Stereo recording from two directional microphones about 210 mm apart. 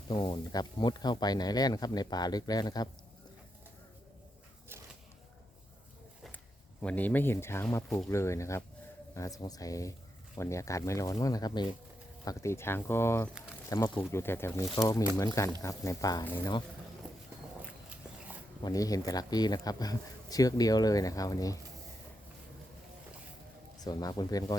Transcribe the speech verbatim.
โน่นครับมุดเข้าไปไหนแล้วนะครับในป่าลึกแล้วนะครับวันนี้ไม่เห็นช้างมาผูกเลยนะครับสงสัยวันนี้อากาศไม่ร้อนมากนะครับมีปกติช้างก็จะมาผูกอยู่แถวๆนี้ก็มีเหมือนกันครับในป่านี่เนาะวันนี้เห็นแต่ลักกี้นะครับเชือกเดียวเลยนะครับวันนี้ส่วนมากเพื่อนๆก็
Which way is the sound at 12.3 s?
15° left (ahead or behind).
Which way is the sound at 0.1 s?
25° left (ahead or behind).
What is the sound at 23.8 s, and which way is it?
Speech, 20° left (ahead or behind).